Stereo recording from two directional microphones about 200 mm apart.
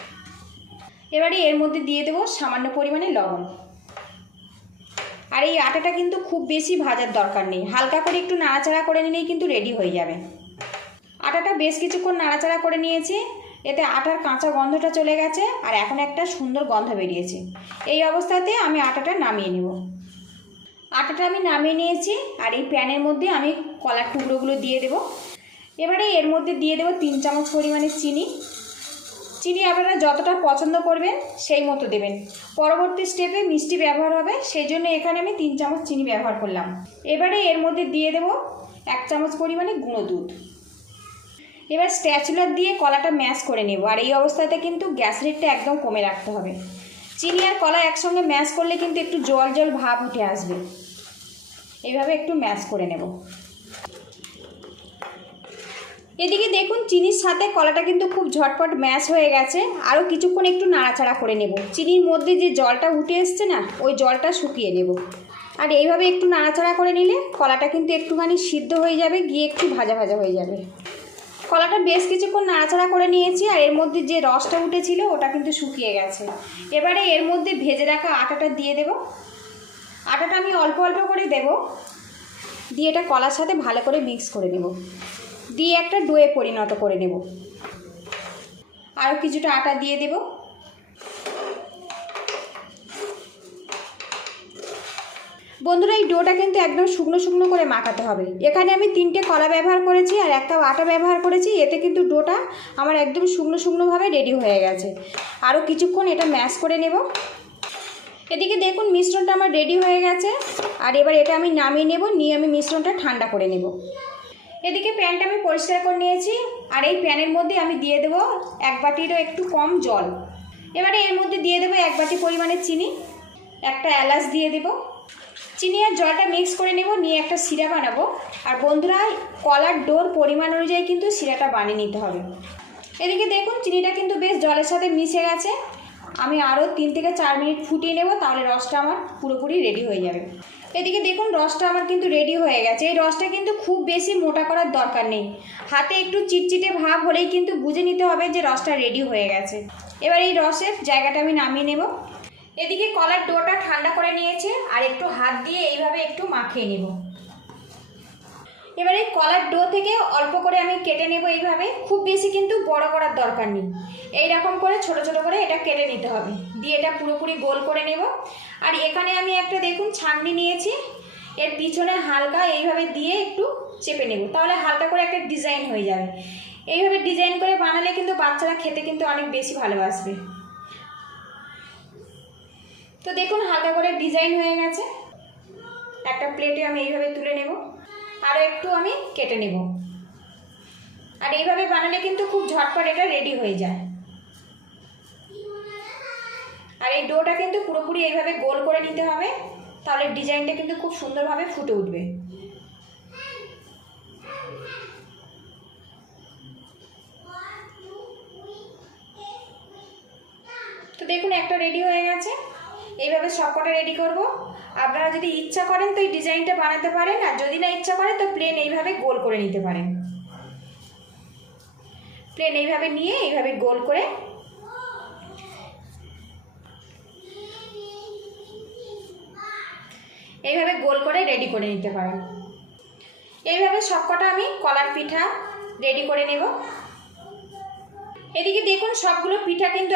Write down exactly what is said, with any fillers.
এবারে এর মধ্যে দিয়ে দেবো সামান্য পরিমাণে লবণ। আর এই আটাটা কিন্তু খুব বেশি ভাজার দরকার নেই, হালকা করে একটু নাড়াচাড়া করে নিলেই কিন্তু রেডি হয়ে যাবে। আটাটা বেশ কিছুক্ষণ নাড়াচাড়া করে নিয়েছি, এতে আটার কাঁচা গন্ধটা চলে গেছে আর এখন একটা সুন্দর গন্ধ বেরিয়েছে। এই অবস্থাতে আমি আটাটা নামিয়ে নেব। আটাটা আমি নামিয়ে নিয়েছি আর এই প্যানের মধ্যে আমি কলার টুকরোগুলো দিয়ে দেব। এবারে এর মধ্যে দিয়ে দেব তিন চামচ পরিমাণে চিনি। চিনি আপনারা যতটা পছন্দ করবেন সেই মতো দেবেন, পরবর্তী স্টেপে মিষ্টি ব্যবহার হবে, সেই জন্য এখানে আমি তিন চামচ চিনি ব্যবহার করলাম। এবারে এর মধ্যে দিয়ে দেব এক চামচ পরিমাণে গুঁড়ো দুধ। এবার স্প্যাচুলার দিয়ে কলাটা ম্যাশ করে নেব। আর এই অবস্থাতে কিন্তু গ্যাস রেটটা একদম কমে রাখতে হবে। চিনি আর কলা একসঙ্গে ম্যাশ করলে কিন্তু একটু জল জল ভাব উঠে আসবে, এইভাবে একটু ম্যাশ করে নেব। এদিকে দেখুন চিনির সাথে কলাটা কিন্তু খুব ঝটপট ম্যাশ হয়ে গেছে। আরও কিছুক্ষণ একটু নাড়াচাড়া করে নেব। চিনির মধ্যে যে জলটা উঠে এসছে না, ওই জলটা শুকিয়ে নেব। আর এইভাবে একটু নাড়াচাড়া করে নিলে কলাটা কিন্তু একটুখানি সিদ্ধ হয়ে যাবে, গিয়ে একটু ভাজা ভাজা হয়ে যাবে। কলাটা বেশ কিছুক্ষণ নাড়াচাড়া করে নিয়েছি আর এর মধ্যে যে রসটা উঠেছিল ওটা কিন্তু শুকিয়ে গেছে। এবারে এর মধ্যে ভেজে রাখা আটাটা দিয়ে দেব। আটাটা আমি অল্প অল্প করে দেব, দিয়ে এটা কলার সাথে ভালো করে মিক্স করে নেব, দিয়ে একটা ডোয়ে পরিণত করে নেব। আরও কিছুটা আটা দিয়ে দেব। বন্ধুরা এই ডোটা কিন্তু একদম শুকনো শুকনো করে মাখাতে হবে। এখানে আমি তিনটে কলা ব্যবহার করেছি আর একটা আটা ব্যবহার করেছি, এতে কিন্তু ডোটা আমার একদম শুকনো শুকনোভাবে রেডি হয়ে গেছে। আরও কিছুক্ষণ এটা ম্যাশ করে নেব। এদিকে দেখুন মিশ্রণটা আমার রেডি হয়ে গেছে আর এবার এটা আমি নামিয়ে নেব, নিয়ে আমি মিশ্রণটা ঠান্ডা করে নেব। এদিকে প্যানটা আমি পরিষ্কার করে নিয়েছি আর এই প্যানের মধ্যে আমি দিয়ে দেব এক বাটিরও একটু কম জল। এবারে এর মধ্যে দিয়ে দেব এক বাটি পরিমাণে চিনি, একটা এলাচ দিয়ে দেব। চিনি আর জলটা মিক্স করে নেব, নিয়ে একটা সিরা বানাবো। আর বন্ধুরা কলার ডোর পরিমাণ অনুযায়ী কিন্তু সিরাটা বানিয়ে নিতে হবে। এদিকে দেখুন চিনিটা কিন্তু বেশ জলের সাথে মিশে গেছে। আমি আরও তিন থেকে চার মিনিট ফুটিয়ে নেব, তাহলে রসটা আমার পুরোপুরি রেডি হয়ে যাবে। এদিকে দেখুন রসটা আমার কিন্তু রেডি হয়ে গেছে। এই রসটা কিন্তু খুব বেশি মোটা করার দরকার নেই, হাতে একটু চিটচিটে ভাব হলেই কিন্তু বুঝে নিতে হবে যে রসটা রেডি হয়ে গেছে। এবার এই রসের জায়গাটা আমি নামিয়ে নেব। এদিকে কলার ডোটা ঠান্ডা করে নিয়েছে আর একটু হাত দিয়ে এইভাবে একটু মাখিয়ে নেব। এবার এই কলার ডো থেকে অল্প করে আমি কেটে নেব এইভাবে, খুব বেশি কিন্তু বড় করার দরকার নেই। এইরকম করে ছোট ছোট করে এটা কেটে নিতে হবে, দিয়ে এটা পুরোপুরি গোল করে নেব। আর এখানে আমি একটা দেখুন ছাঁকনি নিয়েছি, এর পিছনে হালকা এইভাবে দিয়ে একটু চেপে নেব, তাহলে হালকা করে একটা ডিজাইন হয়ে যাবে। এইভাবে ডিজাইন করে বানালে কিন্তু বাচ্চারা খেতে কিন্তু অনেক বেশি ভালোবাসবে। তো দেখুন হালকা করে ডিজাইন হয়ে গেছে। একটা প্লেটে আমি এইভাবে তুলে নেব, আরও একটু আমি কেটে নেব। আর এইভাবে বানালে কিন্তু খুব ঝটপট এটা রেডি হয়ে যায়। আর এই ডোটা কিন্তু পুরোপুরি এইভাবে গোল করে নিতে হবে, তাহলে ডিজাইনটা কিন্তু খুব সুন্দরভাবে ফুটে উঠবে। তো দেখুন একটা রেডি হয়ে গেছে। এইভাবে সবকটা রেডি করব। আপনারা যদি ইচ্ছা করেন তো এই ডিজাইনটা বানাতে পারেন, আর যদি না ইচ্ছা করেন তো প্লেন এইভাবে গোল করে নিতে পারেন। প্লেন এইভাবে নিয়ে এইভাবে গোল করে এইভাবে গোল করে রেডি করে নিতে পারেন। এইভাবে সবকটা আমি কলার পিঠা রেডি করে নেব। এদিকে দেখুন সবগুলো পিঠা কিন্তু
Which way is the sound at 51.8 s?
35° left (ahead or behind).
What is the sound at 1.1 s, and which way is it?
A woman's voice, 40° left (ahead or behind).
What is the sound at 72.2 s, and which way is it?
A woman's voice, 30° left (ahead or behind).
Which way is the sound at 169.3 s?
35° right (ahead or behind).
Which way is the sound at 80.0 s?
40° left (ahead or behind).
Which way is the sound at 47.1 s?
35° left (ahead or behind).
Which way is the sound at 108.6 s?
30° left (ahead or behind).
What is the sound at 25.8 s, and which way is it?
A woman's voice, 40° left (ahead or behind).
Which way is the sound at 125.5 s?
35° left (ahead or behind).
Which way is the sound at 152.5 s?
50° right (ahead or behind).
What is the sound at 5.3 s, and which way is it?
A woman's voice, 35° left (ahead or behind).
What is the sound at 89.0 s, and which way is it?
A woman's voice, 40° left (ahead or behind).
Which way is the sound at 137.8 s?
40° left (ahead or behind).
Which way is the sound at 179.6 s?
40° right (ahead or behind).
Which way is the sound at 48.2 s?
35° left (ahead or behind).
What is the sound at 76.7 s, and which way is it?
A woman's voice, 40° left (ahead or behind).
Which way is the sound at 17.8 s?
40° left (ahead or behind).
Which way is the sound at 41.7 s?
40° left (ahead or behind).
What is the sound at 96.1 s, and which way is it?
A woman's voice, 30° left (ahead or behind).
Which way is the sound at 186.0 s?
35° right (ahead or behind).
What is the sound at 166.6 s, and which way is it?
A woman's voice, 35° right (ahead or behind).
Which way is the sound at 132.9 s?
40° left (ahead or behind).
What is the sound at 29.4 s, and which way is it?
A woman's voice, 35° left (ahead or behind).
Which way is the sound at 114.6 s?
40° left (ahead or behind).